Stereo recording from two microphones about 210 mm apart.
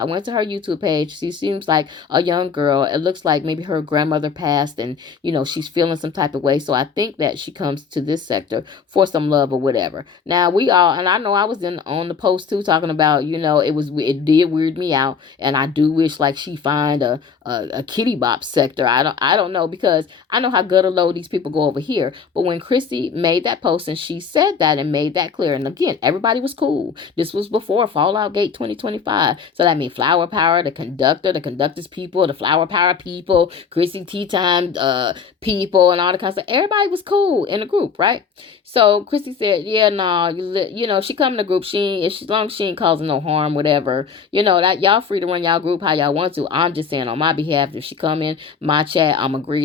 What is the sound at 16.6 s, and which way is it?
Speech, 20° right (ahead or behind).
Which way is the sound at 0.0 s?
20° right (ahead or behind).